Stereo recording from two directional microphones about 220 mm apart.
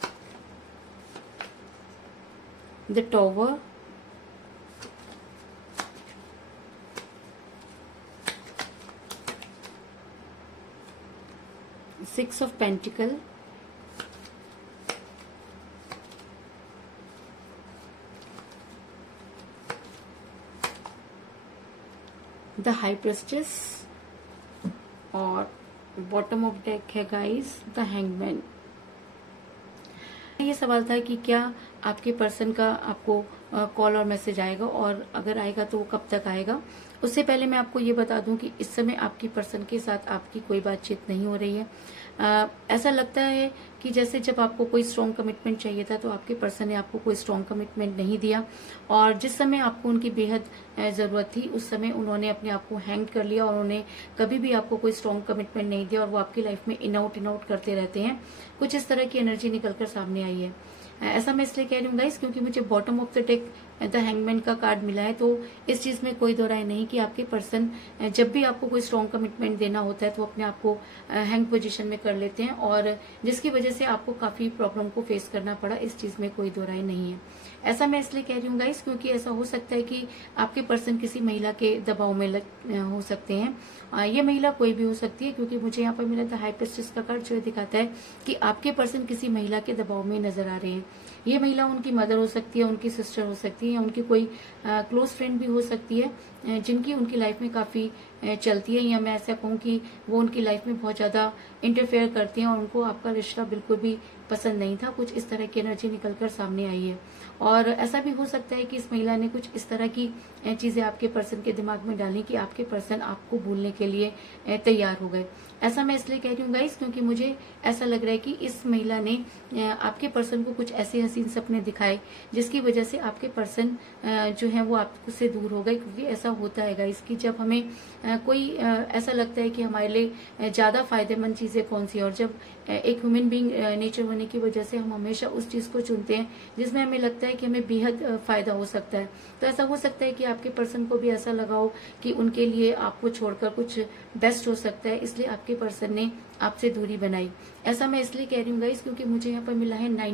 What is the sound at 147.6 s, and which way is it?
A woman's voice, 40° right (ahead or behind).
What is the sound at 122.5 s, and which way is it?
A woman's voice, 45° right (ahead or behind).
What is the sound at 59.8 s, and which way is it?
A woman's voice, 40° right (ahead or behind).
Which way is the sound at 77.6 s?
45° right (ahead or behind).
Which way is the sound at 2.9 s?
35° right (ahead or behind).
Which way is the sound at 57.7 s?
40° right (ahead or behind).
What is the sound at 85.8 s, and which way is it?
A woman's voice, 40° right (ahead or behind).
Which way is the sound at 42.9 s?
40° right (ahead or behind).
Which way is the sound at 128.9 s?
40° right (ahead or behind).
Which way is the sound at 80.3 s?
40° right (ahead or behind).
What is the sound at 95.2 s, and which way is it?
A woman's voice, 45° right (ahead or behind).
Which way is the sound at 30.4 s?
35° right (ahead or behind).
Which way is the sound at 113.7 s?
45° right (ahead or behind).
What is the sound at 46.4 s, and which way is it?
A woman's voice, 40° right (ahead or behind).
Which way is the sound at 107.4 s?
45° right (ahead or behind).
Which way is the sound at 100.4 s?
45° right (ahead or behind).